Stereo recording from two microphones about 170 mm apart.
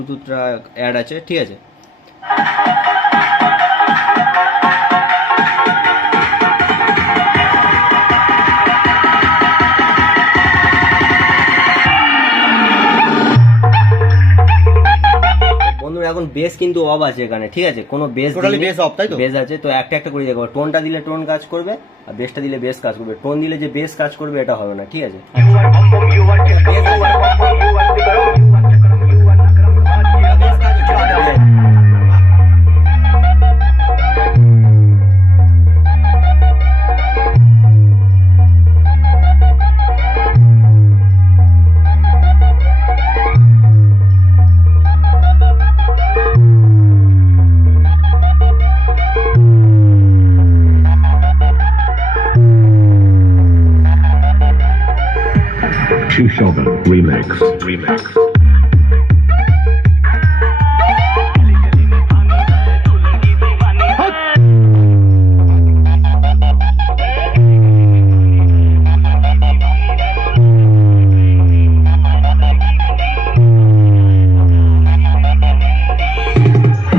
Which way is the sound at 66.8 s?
45° right (ahead or behind).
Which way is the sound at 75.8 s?
45° right (ahead or behind).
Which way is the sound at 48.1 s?
40° right (ahead or behind).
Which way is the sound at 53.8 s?
45° right (ahead or behind).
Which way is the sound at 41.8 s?
70° right (ahead or behind).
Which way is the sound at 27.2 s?
15° left (ahead or behind).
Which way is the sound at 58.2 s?
30° right (ahead or behind).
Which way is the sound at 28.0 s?
15° left (ahead or behind).